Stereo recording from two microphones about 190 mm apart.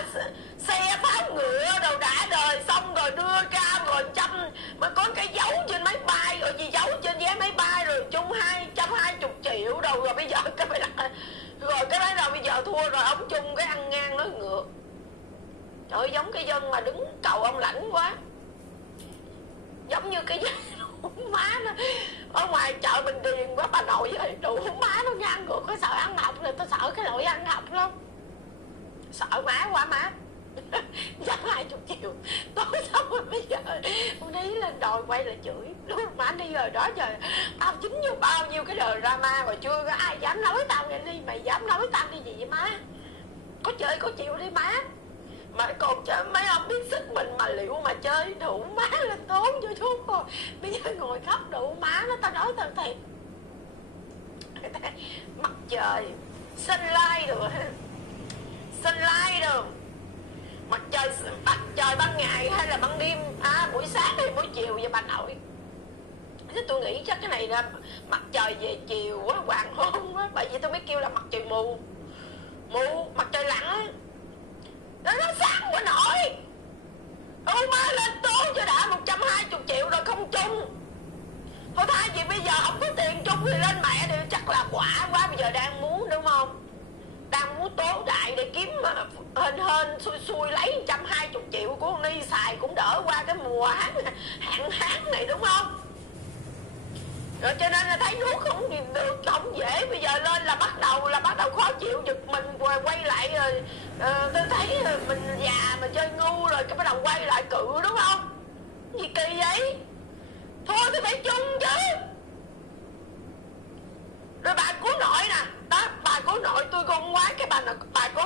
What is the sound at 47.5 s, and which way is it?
A woman's voice, 30° left (ahead or behind).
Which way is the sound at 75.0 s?
30° left (ahead or behind).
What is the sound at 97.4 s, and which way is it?
A woman's voice, 30° left (ahead or behind).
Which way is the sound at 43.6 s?
30° left (ahead or behind).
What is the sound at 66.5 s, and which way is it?
Speech, 30° left (ahead or behind).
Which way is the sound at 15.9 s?
30° left (ahead or behind).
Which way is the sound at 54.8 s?
30° left (ahead or behind).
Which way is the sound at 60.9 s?
30° left (ahead or behind).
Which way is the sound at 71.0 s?
30° left (ahead or behind).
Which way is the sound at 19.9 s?
30° left (ahead or behind).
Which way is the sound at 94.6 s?
30° left (ahead or behind).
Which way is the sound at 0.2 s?
30° left (ahead or behind).